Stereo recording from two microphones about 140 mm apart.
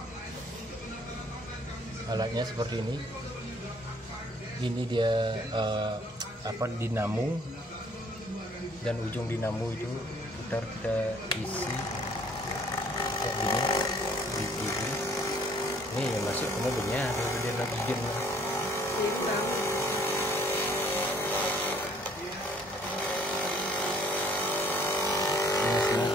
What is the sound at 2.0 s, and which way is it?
Mantra, 30° right (ahead or behind).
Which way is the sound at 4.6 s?
35° right (ahead or behind).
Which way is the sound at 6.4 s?
20° right (ahead or behind).